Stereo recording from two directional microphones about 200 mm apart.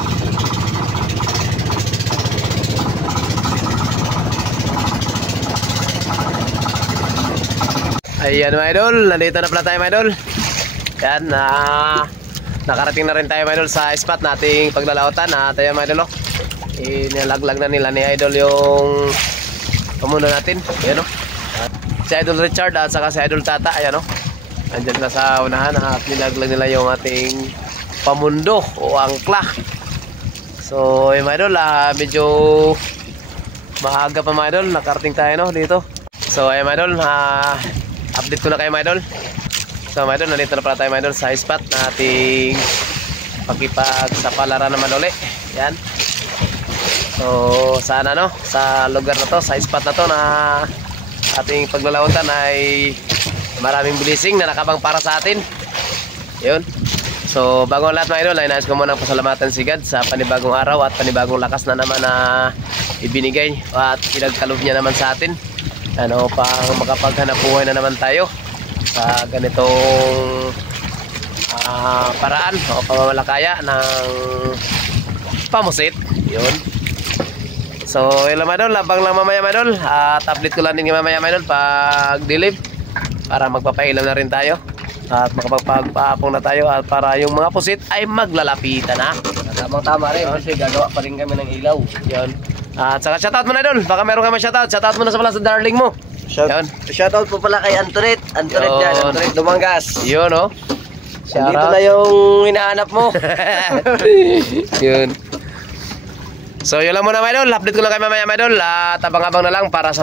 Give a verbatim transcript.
Ayan mga idol, nandito na pala tayo mga idol. Yan, na uh, nakarating na rin tayo mga idol sa spot nating paglalautan. At ayan mga idol, oh, inilaglag na nila ni idol yung pamuno natin. Ayan, oh, si idol Richard at saka si idol Tata. Ayan, oh, andyan na sa unahan at nilaglag nila yung ating pamundo o angkla. So ayan mga idol, uh, medyo maaga pa mga idol, nakarating tayo no dito. So ayan mga idol, uh, update ko na kayo mga idol. So mga idol, nandito na pala tayo mga idol sa spot na ating pakipagsapalaran naman ulit. Yan. So sana no, sa lugar na to, sa spot na to na ating paglalautan ay maraming blessing na nakabang para sa atin. Yun. So bago ang lahat mga idol, ay nais ko muna pasalamatan si God sa panibagong araw at panibagong lakas na naman na ibinigay at pinagkaloob niya naman sa atin. Ano, pang makapaghanap buhay na naman tayo sa ganitong uh, paraan o pamamalakaya ng pamusit. Yun. So yun lang mga idol, labang lang mamaya mga idol, at update ko lang din mamaya mga idol pag dilim para magpapailam na rin tayo at makapagpaapong na tayo at para yung mga pusit ay maglalapitan na. Tamang tama rin kasi gagawa pa rin kami ng ilaw. Yun. At saka shoutout mo na idol, baka meron kami shoutout. Shoutout mo na sa pala sa darling mo. Shout, shoutout po pala kay Antoinette. Antoinette yan, Antoinette Dumangas. Yun o, oh. Dito na yung hinahanap mo. Yun. So yun lang muna mga idol, update ko lang kay mamaya mga idol. At abang-abang na lang para sa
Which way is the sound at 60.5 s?
10° right (ahead or behind).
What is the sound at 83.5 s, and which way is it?
Speech, 20° right (ahead or behind).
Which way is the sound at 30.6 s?
25° right (ahead or behind).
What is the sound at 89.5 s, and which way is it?
Speech, 20° right (ahead or behind).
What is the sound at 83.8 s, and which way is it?
Speech, 10° right (ahead or behind).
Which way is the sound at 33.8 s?
25° right (ahead or behind).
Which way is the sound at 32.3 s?
35° right (ahead or behind).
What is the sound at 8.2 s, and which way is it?
Speech, 15° right (ahead or behind).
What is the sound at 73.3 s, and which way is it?
Speech, 10° right (ahead or behind).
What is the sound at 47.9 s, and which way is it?
Speech, 10° right (ahead or behind).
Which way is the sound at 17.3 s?
20° right (ahead or behind).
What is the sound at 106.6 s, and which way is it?
Speech, centre (ahead or behind).